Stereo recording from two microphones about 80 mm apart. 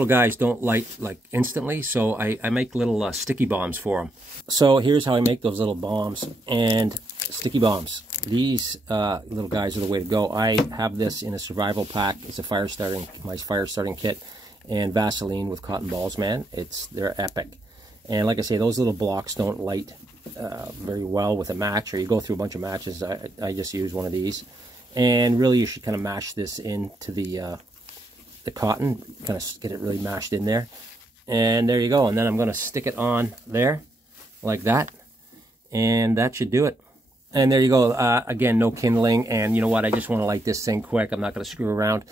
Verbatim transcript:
Guys don't light like instantly, so I, I make little uh, sticky bombs for them. So here's how I make those little bombs and sticky bombs. These uh, little guys are the way to go. I have this in a survival pack. It's a fire starting, my fire starting kit, and Vaseline with cotton balls, man. It's they're epic. And like I say, those little blocks don't light uh, very well with a match, or you go through a bunch of matches. I, I just use one of these, and really you should kind of mash this into the uh, the cotton, kind of get it really mashed in there, and there you go. And then I'm going to stick it on there like that, and that should do it. And there you go. Uh, again, no kindling, and you know what, I just want to light this thing quick. I'm not going to screw around.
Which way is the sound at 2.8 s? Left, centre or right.
Centre.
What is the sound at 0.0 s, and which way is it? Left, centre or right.
Speech, right.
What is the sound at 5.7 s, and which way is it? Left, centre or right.
Speech, right.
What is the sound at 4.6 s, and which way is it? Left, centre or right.
Speech, right.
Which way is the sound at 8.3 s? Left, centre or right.
Right.